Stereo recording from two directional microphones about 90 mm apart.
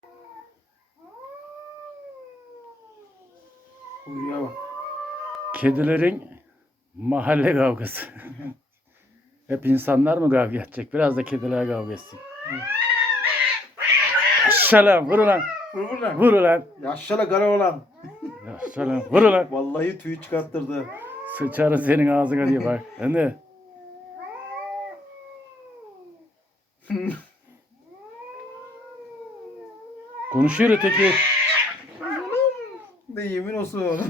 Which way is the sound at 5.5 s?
15° right (ahead or behind).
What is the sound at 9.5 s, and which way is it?
Speech, 25° right (ahead or behind).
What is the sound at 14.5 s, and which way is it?
Speech, 20° right (ahead or behind).